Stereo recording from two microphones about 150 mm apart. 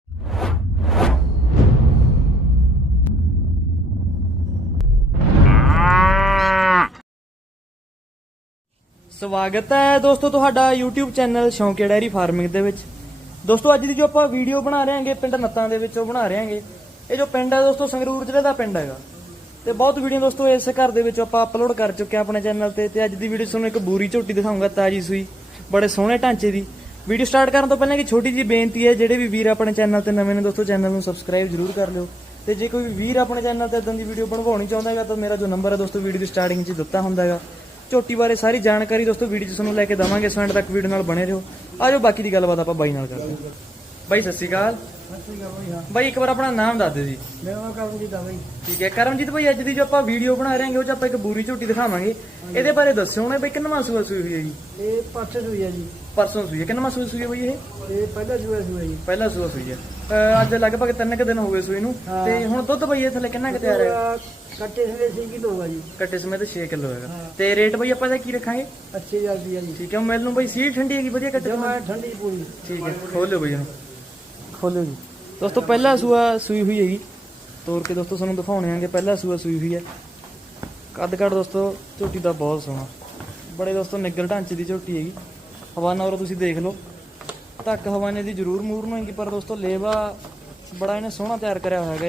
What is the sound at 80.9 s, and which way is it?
Speech, centre (ahead or behind).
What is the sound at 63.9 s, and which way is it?
Speech, 15° right (ahead or behind).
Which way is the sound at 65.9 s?
10° left (ahead or behind).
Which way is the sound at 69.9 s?
15° left (ahead or behind).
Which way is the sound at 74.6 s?
15° right (ahead or behind).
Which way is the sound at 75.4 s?
Centre (ahead or behind).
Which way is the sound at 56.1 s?
10° left (ahead or behind).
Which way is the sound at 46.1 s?
10° left (ahead or behind).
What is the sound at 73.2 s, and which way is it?
Speech, 15° left (ahead or behind).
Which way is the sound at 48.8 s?
10° left (ahead or behind).